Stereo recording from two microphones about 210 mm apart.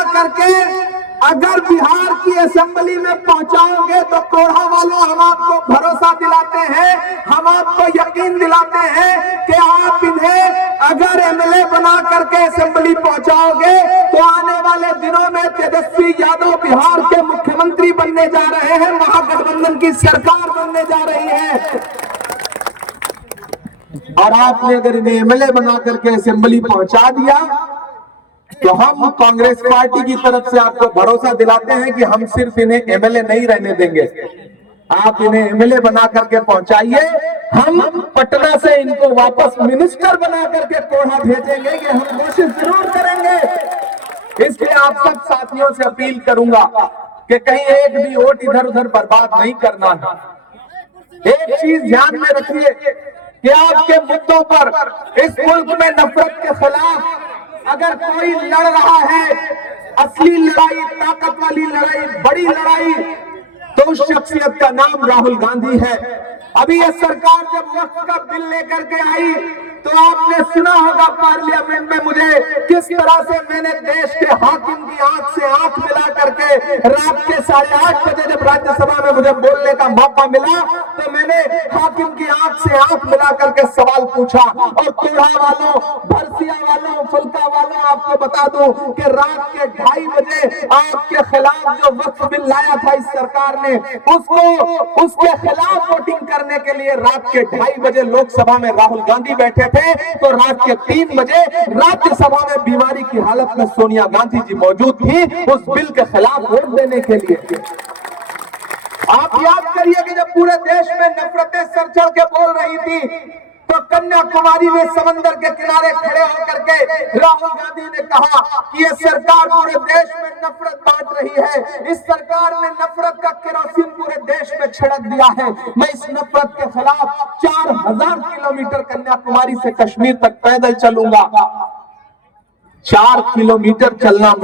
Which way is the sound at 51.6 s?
50° right (ahead or behind).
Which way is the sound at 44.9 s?
50° right (ahead or behind).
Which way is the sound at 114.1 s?
45° right (ahead or behind).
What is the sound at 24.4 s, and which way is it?
A man's voice, 45° right (ahead or behind).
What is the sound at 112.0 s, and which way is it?
Speech, 50° right (ahead or behind).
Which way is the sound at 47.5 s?
50° right (ahead or behind).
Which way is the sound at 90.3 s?
45° right (ahead or behind).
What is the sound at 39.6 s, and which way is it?
A man's voice, 50° right (ahead or behind).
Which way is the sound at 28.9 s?
45° right (ahead or behind).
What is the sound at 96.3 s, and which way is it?
A man's voice, 50° right (ahead or behind).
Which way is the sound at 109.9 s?
50° right (ahead or behind).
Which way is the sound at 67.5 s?
50° right (ahead or behind).